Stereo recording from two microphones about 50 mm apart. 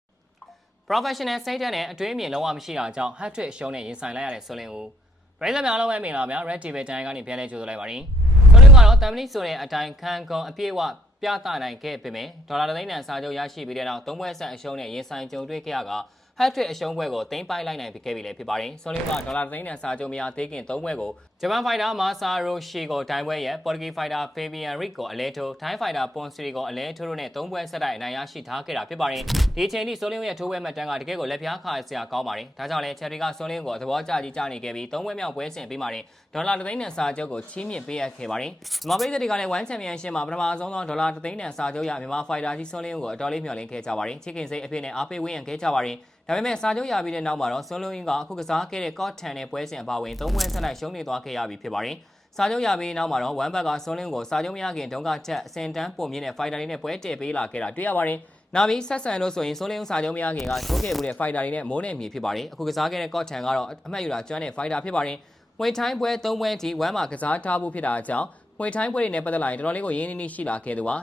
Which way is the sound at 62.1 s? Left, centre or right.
Centre.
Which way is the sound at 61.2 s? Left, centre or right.
Left.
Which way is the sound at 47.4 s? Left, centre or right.
Centre.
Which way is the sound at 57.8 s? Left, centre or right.
Left.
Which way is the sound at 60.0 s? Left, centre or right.
Left.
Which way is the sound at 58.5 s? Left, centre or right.
Centre.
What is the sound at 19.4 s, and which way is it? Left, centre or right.
Speech, left.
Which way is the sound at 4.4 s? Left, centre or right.
Centre.